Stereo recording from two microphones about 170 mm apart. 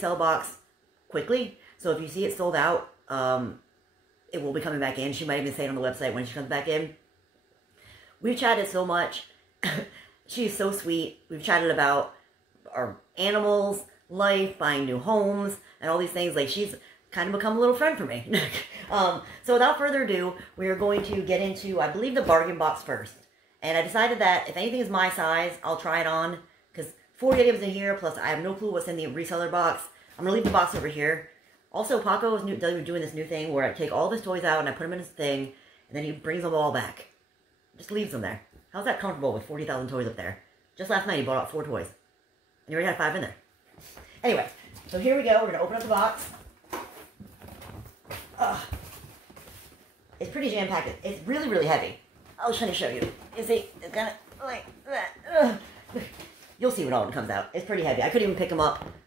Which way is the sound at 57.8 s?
30° right (ahead or behind).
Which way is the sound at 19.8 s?
10° right (ahead or behind).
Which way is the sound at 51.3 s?
20° right (ahead or behind).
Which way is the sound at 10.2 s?
15° right (ahead or behind).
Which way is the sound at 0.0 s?
15° right (ahead or behind).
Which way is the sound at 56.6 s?
15° right (ahead or behind).